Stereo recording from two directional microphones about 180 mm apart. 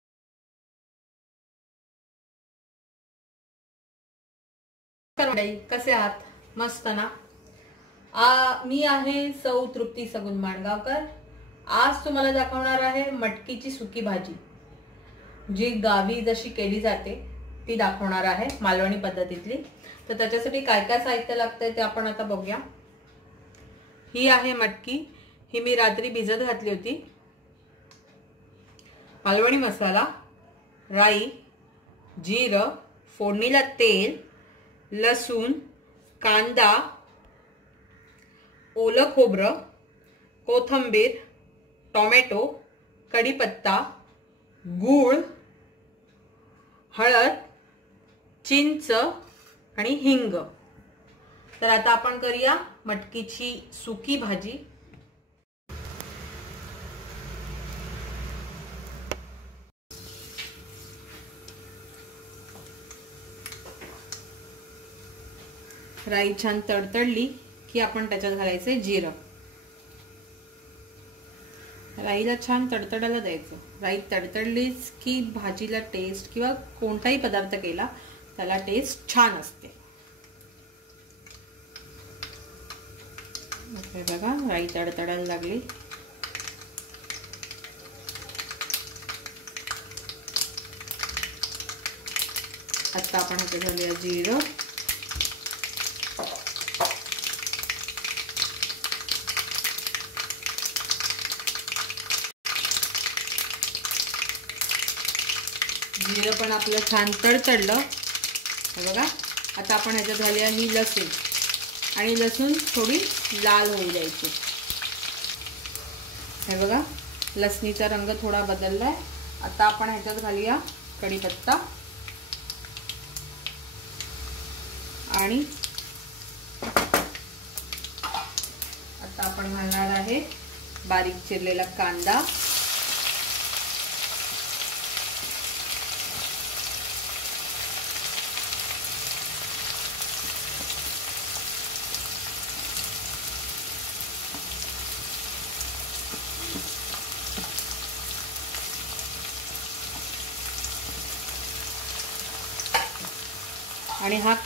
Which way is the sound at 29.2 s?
30° left (ahead or behind).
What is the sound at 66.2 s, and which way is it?
A woman's voice, 50° right (ahead or behind).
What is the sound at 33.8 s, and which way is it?
Speech, 45° left (ahead or behind).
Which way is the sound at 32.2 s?
35° left (ahead or behind).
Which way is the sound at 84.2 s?
50° right (ahead or behind).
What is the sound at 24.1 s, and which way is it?
A woman's voice, 35° left (ahead or behind).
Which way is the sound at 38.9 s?
40° left (ahead or behind).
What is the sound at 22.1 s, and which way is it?
A woman's voice, 30° left (ahead or behind).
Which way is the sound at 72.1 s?
50° right (ahead or behind).